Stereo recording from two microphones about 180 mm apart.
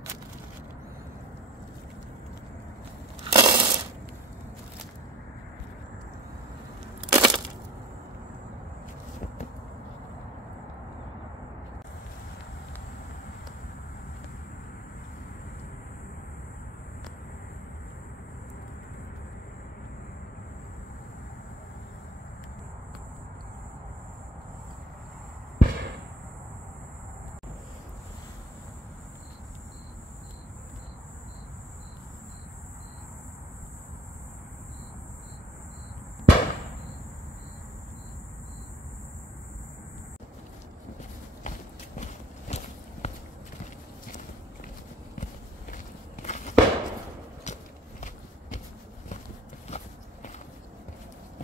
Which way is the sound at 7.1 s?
20° right (ahead or behind).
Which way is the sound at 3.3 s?
25° right (ahead or behind).